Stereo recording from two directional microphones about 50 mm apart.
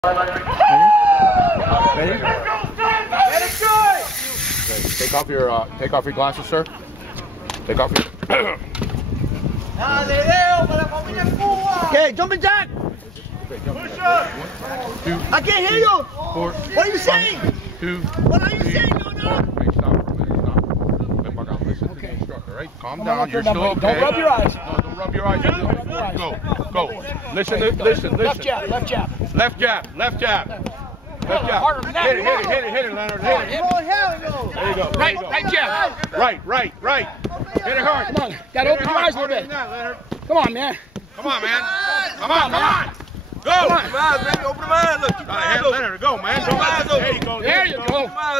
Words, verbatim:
Ready? Ready? Okay, take off your uh, take off your glasses, sir. Take off your. Okay, jumping jack. Okay, jumping jack. One, two, I can't hear you. Four. What are you saying? One, two. What are you three, saying, Leonardo? Okay, stop for a minute. Stop. Listen okay. to the instructor, right? Calm down. You're still okay. Don't rub your eyes. No, don't rub your eyes. Don't rub your eyes. Go, go. Listen, okay, go. listen, listen. Left jab, left jab. Left jab, left jab. Left jab. Hit it, hit it, hit it, hit it, Leonard. Hit it. There you go. Right, right jab. Right, right, right. Hit it hard. Come on. Gotta open your eyes a little bit. Come on, man. Come on, man. Come on, come on. Go. Open them eyes, baby. Open them eyes. Look. Keep them eyes open. Leonard, go, man. There you go. There you go.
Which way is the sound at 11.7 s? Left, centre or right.
Right.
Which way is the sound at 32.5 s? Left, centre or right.
Right.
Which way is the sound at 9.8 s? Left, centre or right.
Right.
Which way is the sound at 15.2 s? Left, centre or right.
Right.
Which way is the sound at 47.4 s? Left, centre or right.
Right.